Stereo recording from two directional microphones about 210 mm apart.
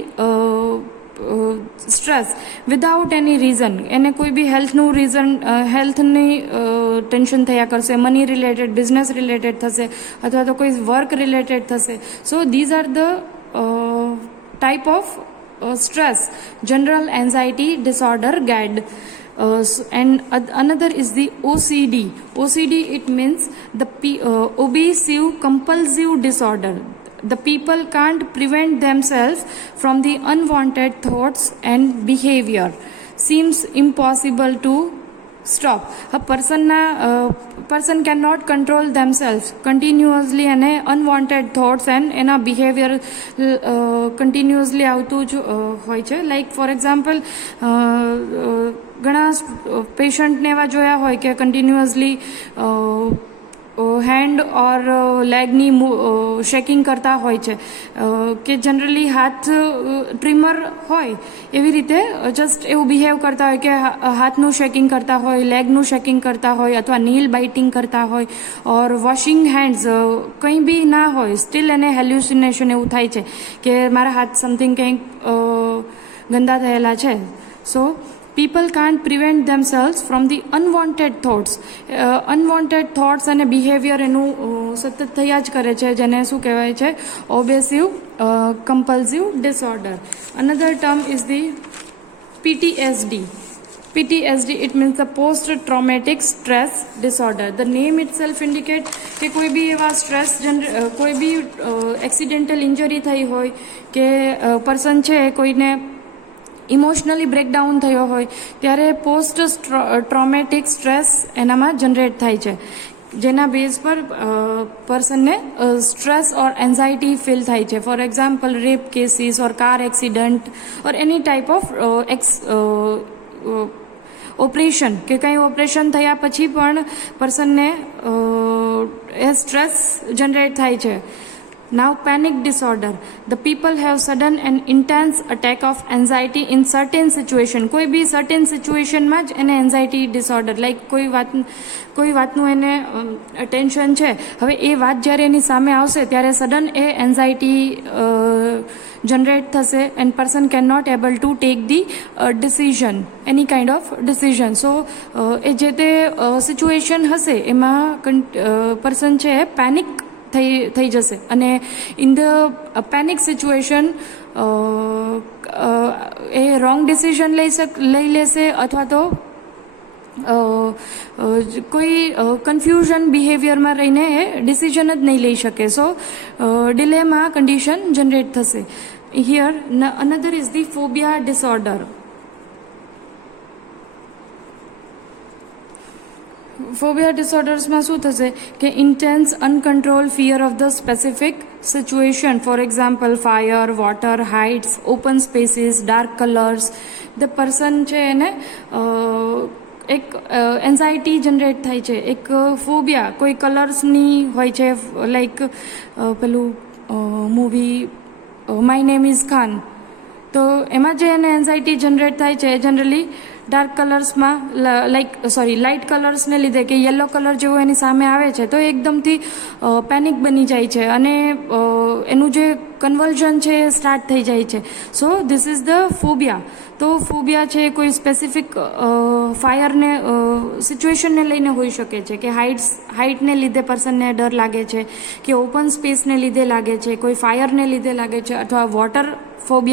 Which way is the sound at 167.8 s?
50° right (ahead or behind).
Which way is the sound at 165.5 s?
50° right (ahead or behind).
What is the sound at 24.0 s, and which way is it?
A woman's voice, 50° right (ahead or behind).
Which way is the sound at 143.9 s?
50° right (ahead or behind).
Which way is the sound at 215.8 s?
50° right (ahead or behind).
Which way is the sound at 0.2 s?
50° right (ahead or behind).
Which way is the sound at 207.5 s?
50° right (ahead or behind).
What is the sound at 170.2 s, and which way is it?
A woman's voice, 50° right (ahead or behind).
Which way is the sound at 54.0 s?
50° right (ahead or behind).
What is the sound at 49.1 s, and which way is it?
A woman's voice, 50° right (ahead or behind).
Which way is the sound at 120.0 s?
50° right (ahead or behind).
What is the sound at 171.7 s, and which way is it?
A woman's voice, 55° right (ahead or behind).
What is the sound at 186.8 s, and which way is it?
A woman's voice, 45° right (ahead or behind).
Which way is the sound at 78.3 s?
50° right (ahead or behind).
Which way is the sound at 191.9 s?
50° right (ahead or behind).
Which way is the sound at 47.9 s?
50° right (ahead or behind).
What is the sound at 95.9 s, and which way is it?
A woman's voice, 45° right (ahead or behind).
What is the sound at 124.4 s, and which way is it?
A woman's voice, 50° right (ahead or behind).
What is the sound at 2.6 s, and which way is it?
A woman's voice, 50° right (ahead or behind).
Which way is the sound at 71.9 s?
50° right (ahead or behind).